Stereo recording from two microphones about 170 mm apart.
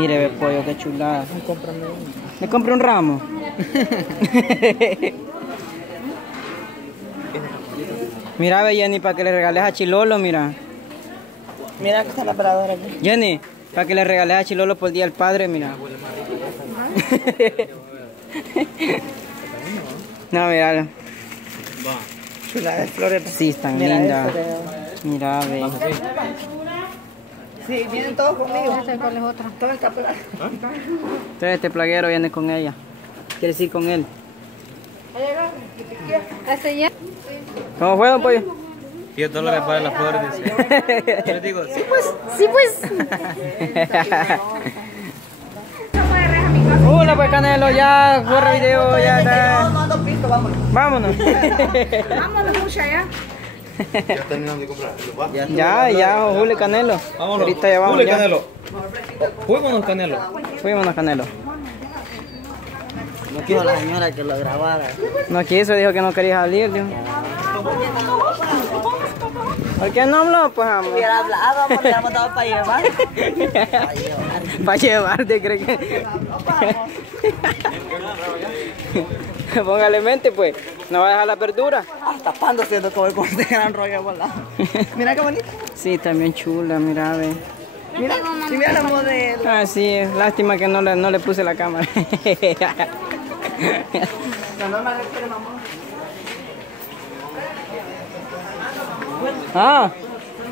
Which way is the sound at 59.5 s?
75° right (ahead or behind).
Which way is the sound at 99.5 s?
15° right (ahead or behind).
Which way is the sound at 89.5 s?
40° left (ahead or behind).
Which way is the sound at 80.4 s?
30° left (ahead or behind).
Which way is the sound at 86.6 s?
15° left (ahead or behind).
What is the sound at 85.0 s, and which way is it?
Speech, 55° left (ahead or behind).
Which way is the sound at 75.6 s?
35° left (ahead or behind).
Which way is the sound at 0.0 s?
10° left (ahead or behind).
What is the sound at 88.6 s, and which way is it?
Speech, 60° left (ahead or behind).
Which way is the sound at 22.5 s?
40° right (ahead or behind).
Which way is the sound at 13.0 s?
40° left (ahead or behind).